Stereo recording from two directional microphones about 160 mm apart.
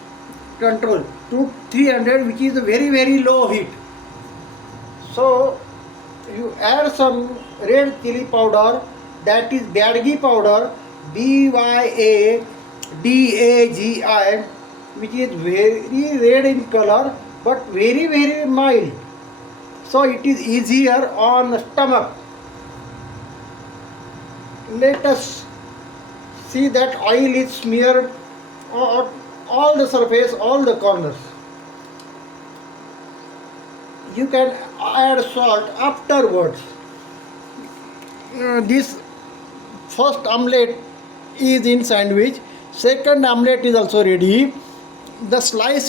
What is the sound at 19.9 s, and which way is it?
Music, 50° left (ahead or behind).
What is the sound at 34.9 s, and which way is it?
Speech, 45° left (ahead or behind).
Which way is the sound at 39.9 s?
45° left (ahead or behind).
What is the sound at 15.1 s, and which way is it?
Speech, 45° left (ahead or behind).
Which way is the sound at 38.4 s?
90° left.